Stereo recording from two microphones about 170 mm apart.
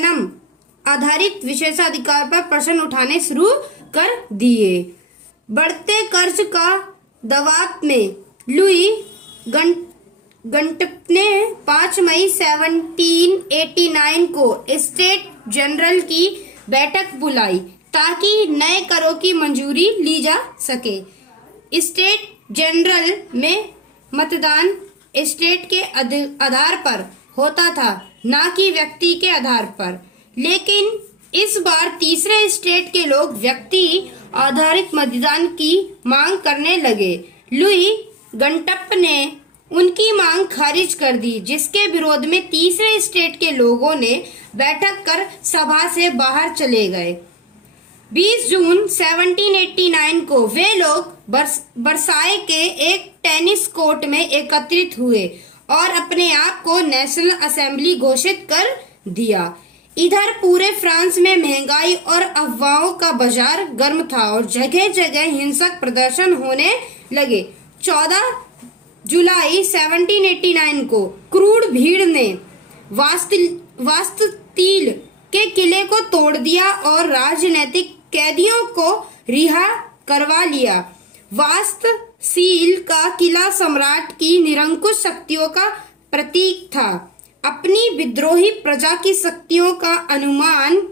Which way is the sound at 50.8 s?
55° right (ahead or behind).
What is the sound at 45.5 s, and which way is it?
A woman's voice, 55° right (ahead or behind).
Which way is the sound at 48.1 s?
55° right (ahead or behind).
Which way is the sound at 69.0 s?
50° right (ahead or behind).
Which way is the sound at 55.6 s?
55° right (ahead or behind).